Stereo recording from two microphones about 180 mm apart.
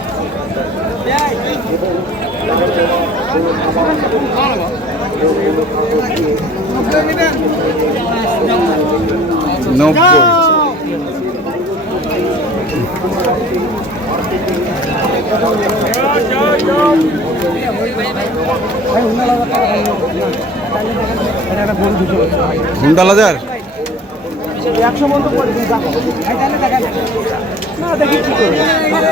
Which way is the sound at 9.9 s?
90° left.